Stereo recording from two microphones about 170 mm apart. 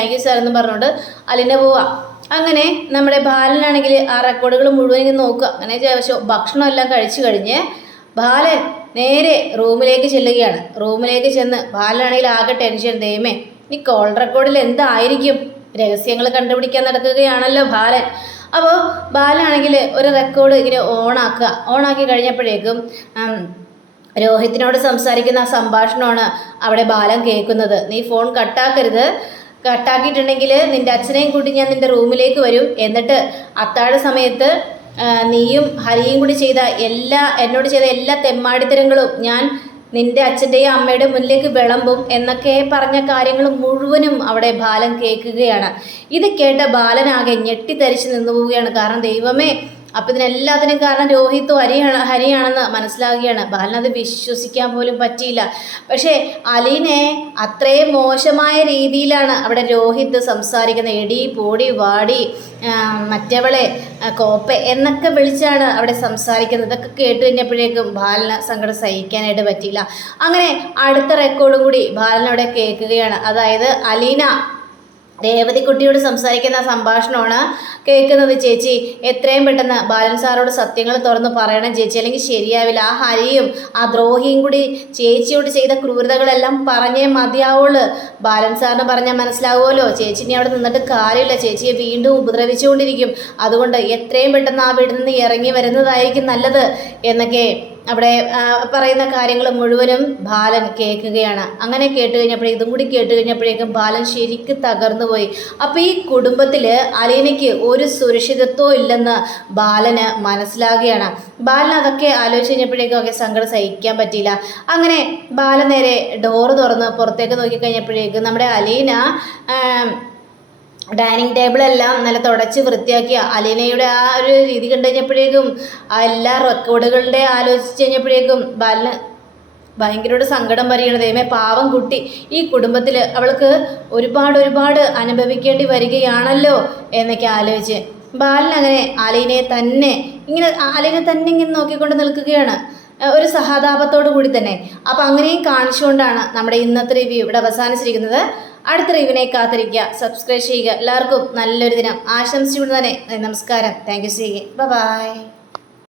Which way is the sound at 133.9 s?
15° left (ahead or behind).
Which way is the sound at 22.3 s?
15° left (ahead or behind).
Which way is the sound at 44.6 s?
15° left (ahead or behind).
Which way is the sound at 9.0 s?
15° left (ahead or behind).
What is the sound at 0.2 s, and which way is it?
A woman's voice, 15° left (ahead or behind).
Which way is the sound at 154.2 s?
15° left (ahead or behind).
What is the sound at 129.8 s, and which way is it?
A woman's voice, 15° left (ahead or behind).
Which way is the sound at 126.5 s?
15° left (ahead or behind).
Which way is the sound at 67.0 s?
15° left (ahead or behind).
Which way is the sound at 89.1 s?
15° left (ahead or behind).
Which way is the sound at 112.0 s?
15° left (ahead or behind).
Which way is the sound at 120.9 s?
15° left (ahead or behind).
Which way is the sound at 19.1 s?
15° left (ahead or behind).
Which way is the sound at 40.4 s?
15° left (ahead or behind).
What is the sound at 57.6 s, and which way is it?
A woman's voice, 15° left (ahead or behind).